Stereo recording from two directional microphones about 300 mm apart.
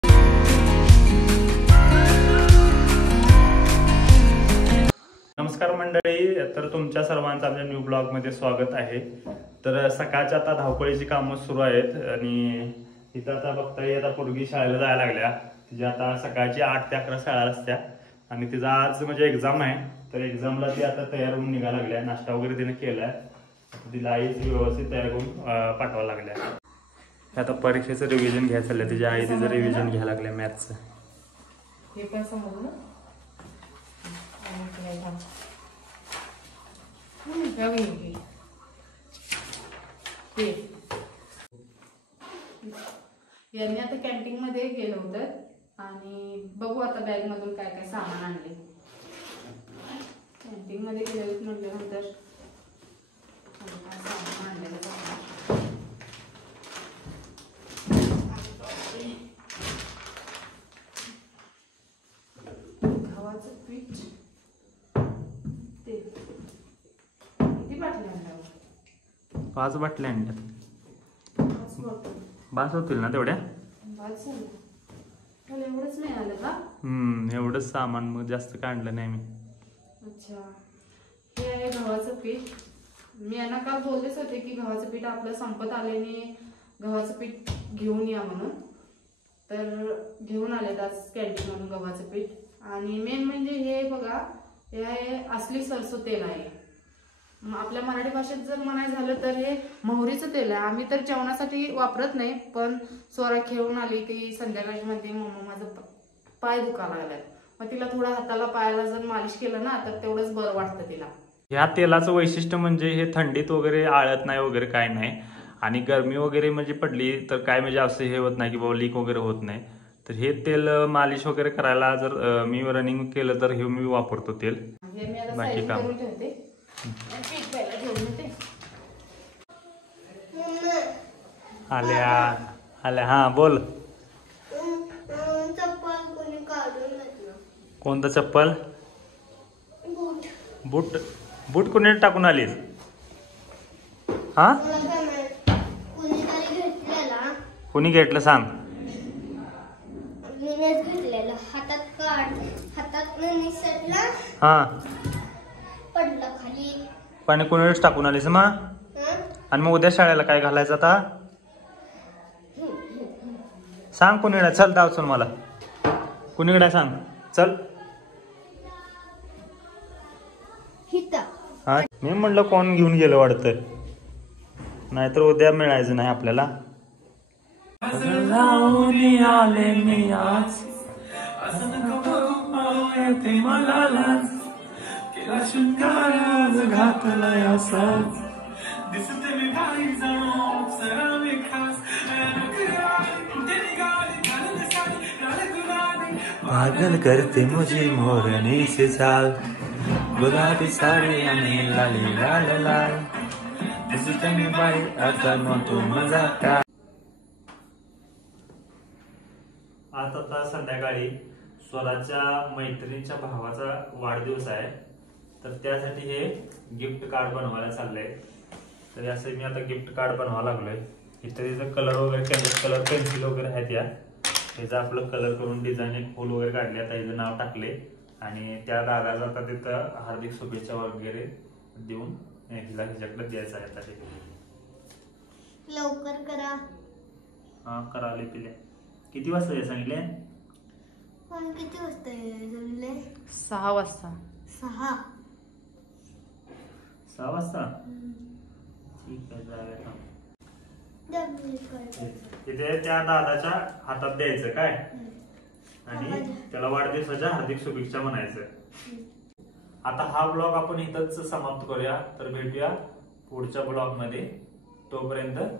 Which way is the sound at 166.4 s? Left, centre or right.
Centre.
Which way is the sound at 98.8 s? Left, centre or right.
Centre.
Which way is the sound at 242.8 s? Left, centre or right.
Centre.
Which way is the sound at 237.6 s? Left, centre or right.
Centre.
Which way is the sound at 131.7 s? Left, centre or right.
Centre.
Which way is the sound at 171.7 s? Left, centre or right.
Centre.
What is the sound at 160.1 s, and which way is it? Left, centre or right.
A man's voice, centre.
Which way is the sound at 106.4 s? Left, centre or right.
Centre.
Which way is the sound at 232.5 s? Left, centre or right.
Centre.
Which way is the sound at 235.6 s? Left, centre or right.
Centre.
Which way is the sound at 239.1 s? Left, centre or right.
Centre.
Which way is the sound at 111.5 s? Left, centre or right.
Centre.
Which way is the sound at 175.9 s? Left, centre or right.
Centre.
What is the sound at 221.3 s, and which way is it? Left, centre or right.
A man's voice, centre.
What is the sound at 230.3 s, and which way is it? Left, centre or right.
A man's voice, centre.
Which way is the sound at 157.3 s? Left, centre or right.
Centre.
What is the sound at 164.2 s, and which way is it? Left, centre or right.
A man's voice, centre.